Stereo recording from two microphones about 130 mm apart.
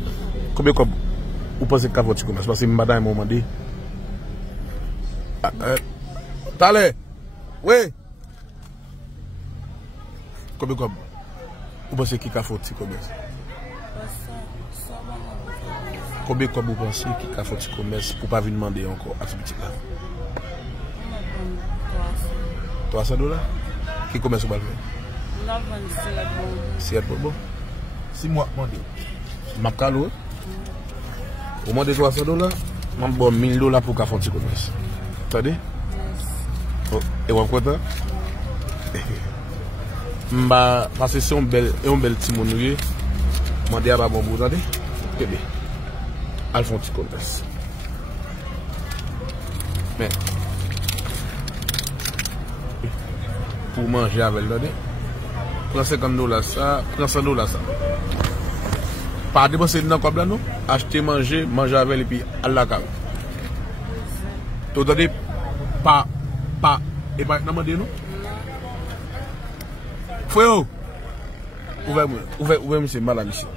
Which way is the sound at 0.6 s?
15° left (ahead or behind).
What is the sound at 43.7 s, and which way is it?
Speech, 20° right (ahead or behind).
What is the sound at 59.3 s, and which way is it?
A man's voice, 5° right (ahead or behind).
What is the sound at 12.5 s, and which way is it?
Speech, 25° left (ahead or behind).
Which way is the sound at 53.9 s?
10° right (ahead or behind).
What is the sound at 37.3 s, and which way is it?
Speech, 10° left (ahead or behind).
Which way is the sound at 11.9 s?
15° left (ahead or behind).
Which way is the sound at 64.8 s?
Centre (ahead or behind).